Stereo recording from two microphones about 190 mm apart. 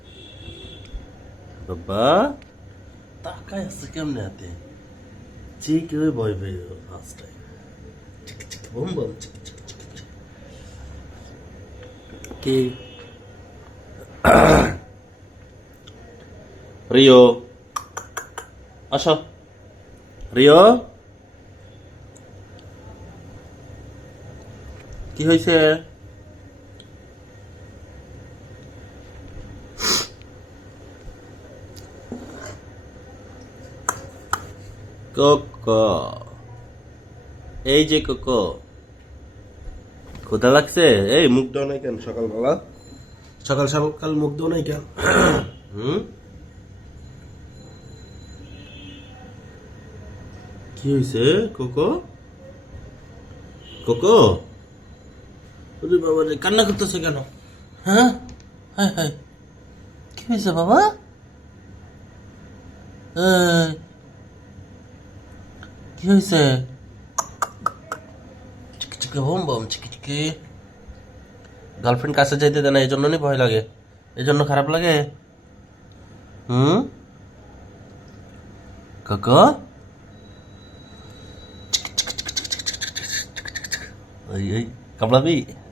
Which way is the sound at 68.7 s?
10° left (ahead or behind).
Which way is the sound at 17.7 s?
5° right (ahead or behind).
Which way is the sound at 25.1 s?
15° right (ahead or behind).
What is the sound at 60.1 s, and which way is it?
A woman's voice, 15° right (ahead or behind).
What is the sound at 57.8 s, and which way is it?
Speech, 30° right (ahead or behind).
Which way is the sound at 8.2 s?
Centre (ahead or behind).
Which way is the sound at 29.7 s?
15° right (ahead or behind).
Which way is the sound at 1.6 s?
10° right (ahead or behind).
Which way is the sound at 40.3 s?
10° right (ahead or behind).